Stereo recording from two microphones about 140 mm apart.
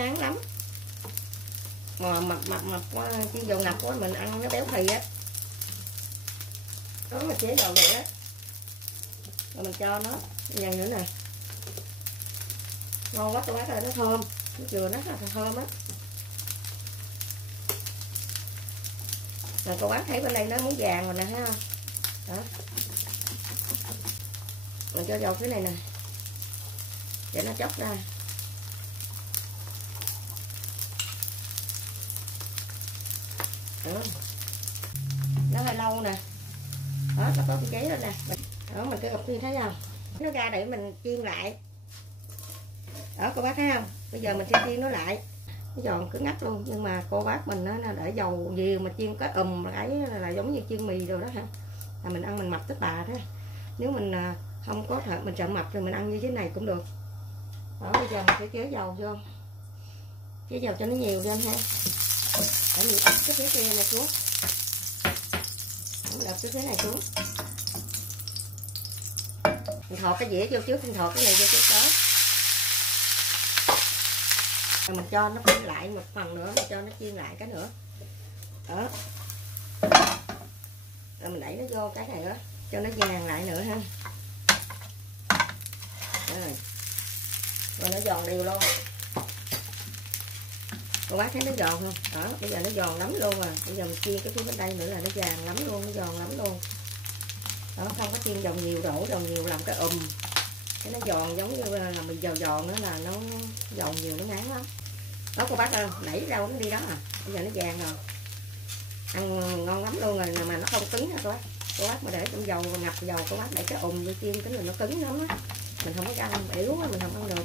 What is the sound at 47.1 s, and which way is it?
Speech, 75° right (ahead or behind).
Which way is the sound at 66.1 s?
45° right (ahead or behind).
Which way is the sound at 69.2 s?
10° right (ahead or behind).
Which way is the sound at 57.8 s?
45° right (ahead or behind).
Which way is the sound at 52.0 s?
70° right (ahead or behind).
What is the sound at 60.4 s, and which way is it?
Speech, 50° right (ahead or behind).